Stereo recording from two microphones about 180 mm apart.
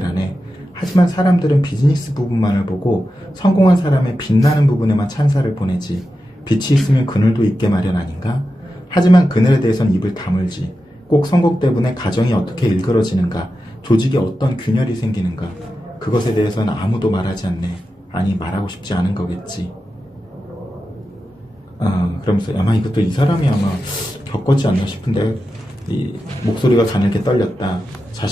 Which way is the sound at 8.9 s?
25° left (ahead or behind).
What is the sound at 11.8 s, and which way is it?
Speech, 20° left (ahead or behind).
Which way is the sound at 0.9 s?
20° left (ahead or behind).